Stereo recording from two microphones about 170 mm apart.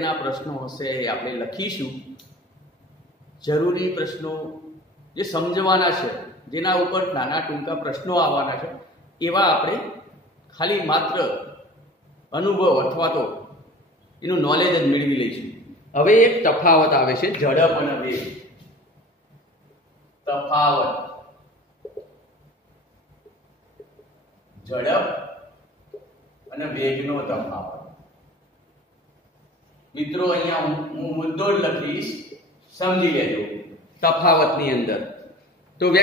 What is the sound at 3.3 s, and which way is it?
A man's voice, 25° left (ahead or behind).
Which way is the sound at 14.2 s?
25° left (ahead or behind).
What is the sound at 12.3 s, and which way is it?
A man's voice, 25° left (ahead or behind).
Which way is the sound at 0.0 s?
25° left (ahead or behind).